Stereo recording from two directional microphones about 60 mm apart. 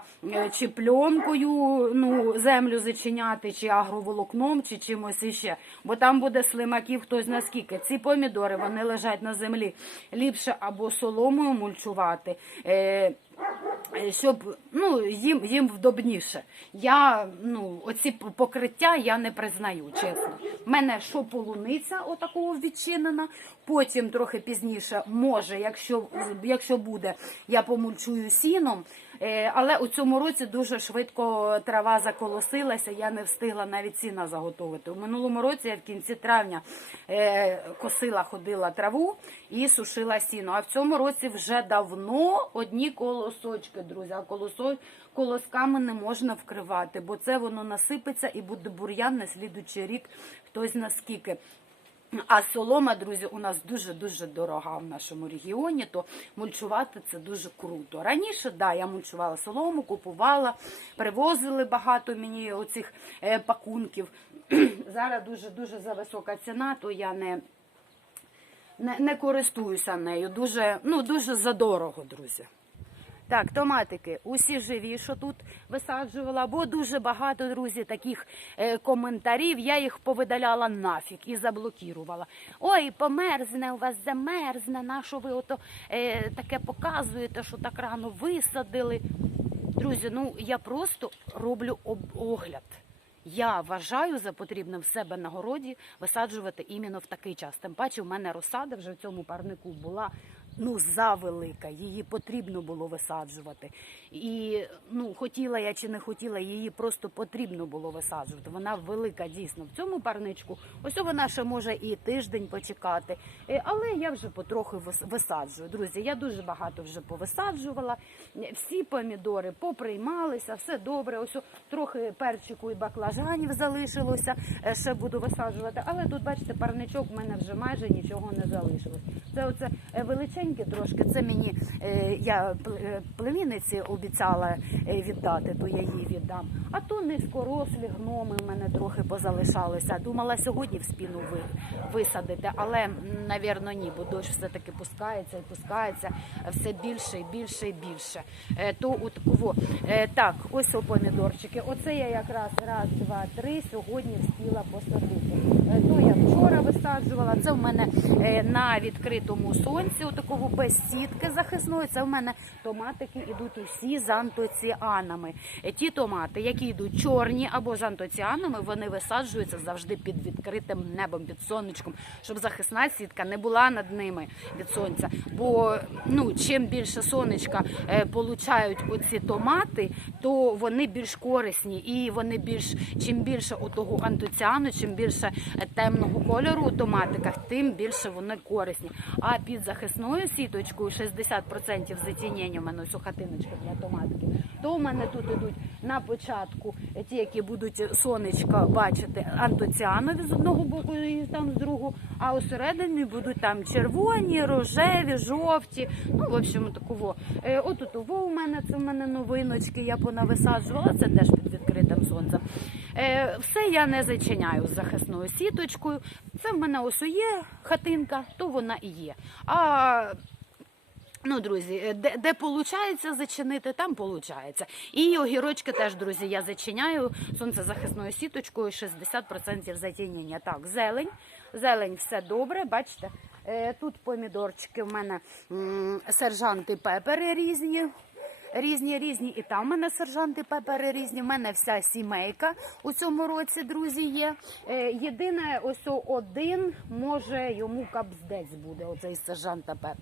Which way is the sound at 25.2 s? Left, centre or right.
Right.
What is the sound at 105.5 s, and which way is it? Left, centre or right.
Speech, right.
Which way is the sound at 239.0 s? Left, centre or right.
Right.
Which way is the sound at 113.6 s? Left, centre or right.
Right.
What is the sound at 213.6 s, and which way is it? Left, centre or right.
Speech, right.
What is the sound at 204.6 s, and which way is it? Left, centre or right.
Speech, right.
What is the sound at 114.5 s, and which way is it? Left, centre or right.
Speech, right.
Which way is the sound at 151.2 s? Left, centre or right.
Right.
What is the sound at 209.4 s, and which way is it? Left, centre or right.
Speech, right.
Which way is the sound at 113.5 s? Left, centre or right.
Right.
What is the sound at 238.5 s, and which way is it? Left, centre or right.
A woman's voice, right.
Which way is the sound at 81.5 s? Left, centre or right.
Centre.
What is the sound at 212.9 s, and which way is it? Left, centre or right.
Speech, centre.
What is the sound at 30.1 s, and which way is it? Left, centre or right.
Speech, right.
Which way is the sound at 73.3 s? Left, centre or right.
Right.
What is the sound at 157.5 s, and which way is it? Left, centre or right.
Speech, right.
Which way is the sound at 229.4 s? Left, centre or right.
Right.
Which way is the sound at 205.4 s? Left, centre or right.
Centre.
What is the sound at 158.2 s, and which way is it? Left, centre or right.
Speech, right.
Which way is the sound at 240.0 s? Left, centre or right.
Right.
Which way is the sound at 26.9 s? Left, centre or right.
Right.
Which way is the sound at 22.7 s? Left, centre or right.
Right.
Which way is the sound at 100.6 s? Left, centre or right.
Right.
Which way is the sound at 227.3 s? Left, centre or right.
Centre.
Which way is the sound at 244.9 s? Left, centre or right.
Right.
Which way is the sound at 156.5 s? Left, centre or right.
Right.